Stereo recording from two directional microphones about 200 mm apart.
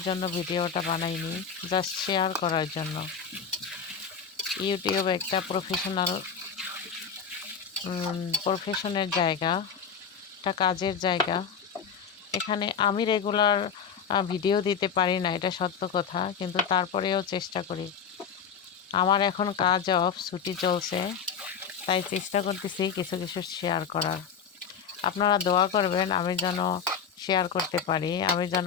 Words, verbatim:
জন্য ভিডিওটা বানাইনি, জাস্ট শেয়ার করার জন্য। ইউটিউব একটা প্রফেশনাল প্রফেশনের জায়গা, একটা কাজের জায়গা। এখানে আমি রেগুলার ভিডিও দিতে পারি না, এটা সত্য কথা, কিন্তু তারপরেও চেষ্টা করি। আমার এখন কাজ অফ, ছুটি চলছে, তাই চেষ্টা করতেছি কিছু কিছু শেয়ার করার। আপনারা দোয়া করবেন আমি যেন শেয়ার করতে পারি, আমি যেন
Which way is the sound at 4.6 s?
25° left (ahead or behind).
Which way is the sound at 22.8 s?
20° left (ahead or behind).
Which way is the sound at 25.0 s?
20° left (ahead or behind).